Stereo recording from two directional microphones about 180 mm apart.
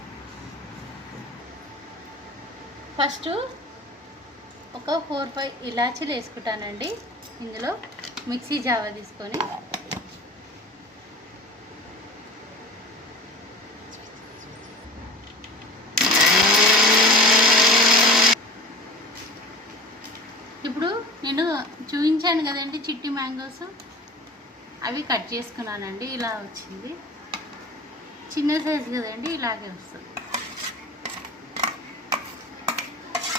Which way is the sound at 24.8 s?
20° right (ahead or behind).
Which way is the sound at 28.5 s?
15° right (ahead or behind).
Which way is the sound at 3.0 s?
30° right (ahead or behind).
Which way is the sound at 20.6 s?
25° right (ahead or behind).